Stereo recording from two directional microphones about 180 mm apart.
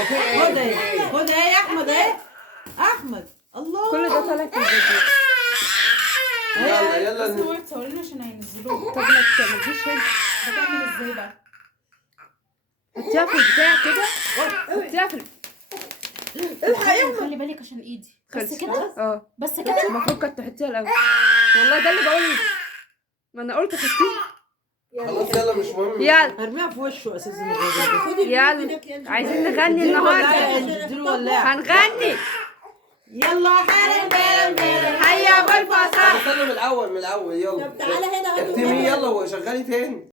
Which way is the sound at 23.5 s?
Centre (ahead or behind).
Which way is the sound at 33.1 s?
35° right (ahead or behind).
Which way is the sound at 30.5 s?
30° right (ahead or behind).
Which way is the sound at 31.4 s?
5° left (ahead or behind).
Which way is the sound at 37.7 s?
30° right (ahead or behind).